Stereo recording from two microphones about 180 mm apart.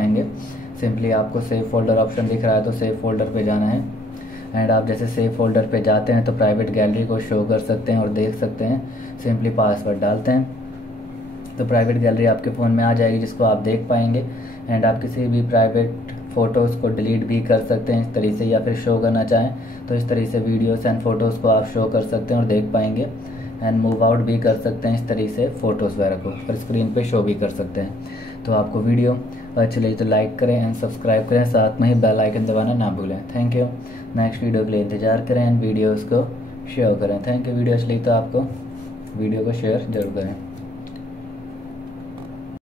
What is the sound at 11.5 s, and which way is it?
Speech, 55° left (ahead or behind).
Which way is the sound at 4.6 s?
55° left (ahead or behind).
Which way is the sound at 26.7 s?
40° left (ahead or behind).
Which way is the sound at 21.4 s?
55° left (ahead or behind).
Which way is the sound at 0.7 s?
50° left (ahead or behind).